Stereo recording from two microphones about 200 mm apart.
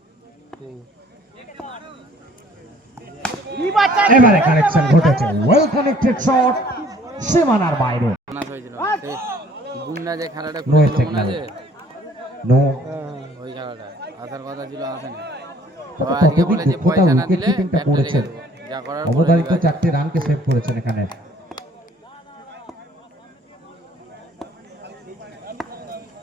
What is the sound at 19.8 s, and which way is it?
Speech, 60° right (ahead or behind).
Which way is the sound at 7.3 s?
15° left (ahead or behind).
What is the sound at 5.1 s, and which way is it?
A man's voice, 55° right (ahead or behind).